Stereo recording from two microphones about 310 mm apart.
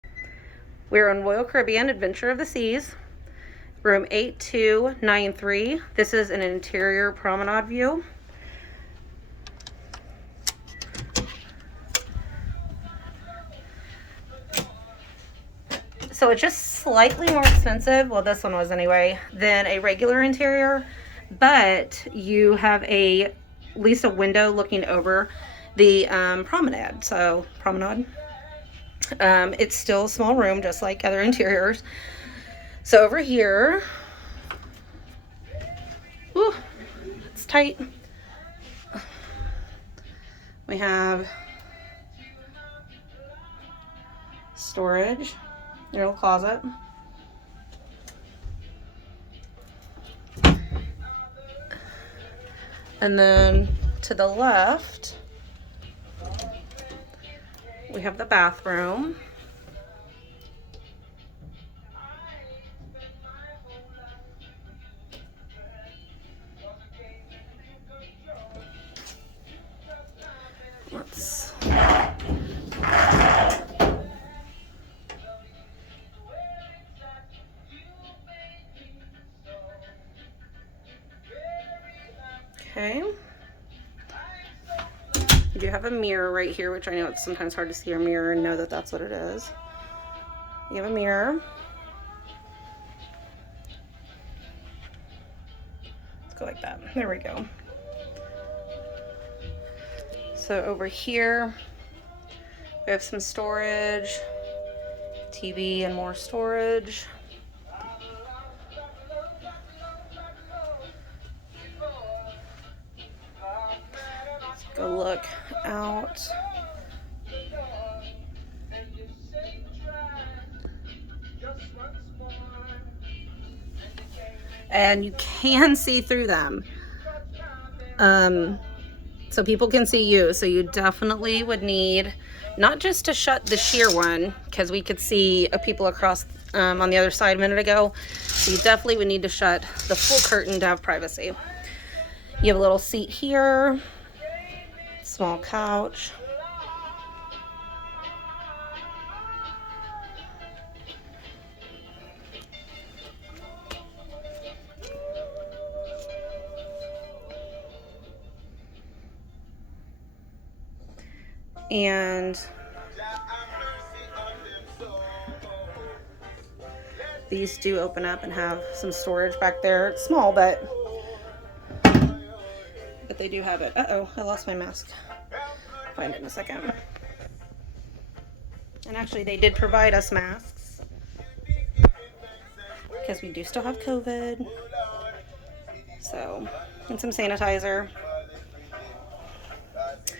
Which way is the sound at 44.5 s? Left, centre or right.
Centre.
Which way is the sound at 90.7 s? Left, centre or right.
Centre.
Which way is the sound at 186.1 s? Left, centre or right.
Centre.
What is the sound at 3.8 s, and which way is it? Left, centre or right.
Speech, centre.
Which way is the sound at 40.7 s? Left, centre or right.
Centre.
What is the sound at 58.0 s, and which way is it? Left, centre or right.
A woman's voice, centre.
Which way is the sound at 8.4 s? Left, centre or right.
Centre.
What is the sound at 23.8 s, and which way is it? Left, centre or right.
Speech, centre.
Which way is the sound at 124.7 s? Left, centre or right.
Centre.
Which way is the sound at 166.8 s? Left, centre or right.
Centre.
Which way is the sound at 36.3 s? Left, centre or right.
Centre.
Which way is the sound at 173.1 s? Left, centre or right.
Right.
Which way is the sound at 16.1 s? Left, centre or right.
Centre.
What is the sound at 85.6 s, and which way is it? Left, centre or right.
Speech, centre.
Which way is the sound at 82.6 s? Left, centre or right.
Centre.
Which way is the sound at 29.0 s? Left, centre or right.
Centre.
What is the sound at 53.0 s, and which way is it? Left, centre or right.
Speech, centre.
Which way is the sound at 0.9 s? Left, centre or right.
Centre.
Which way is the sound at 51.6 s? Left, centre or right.
Centre.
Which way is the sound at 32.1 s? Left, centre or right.
Centre.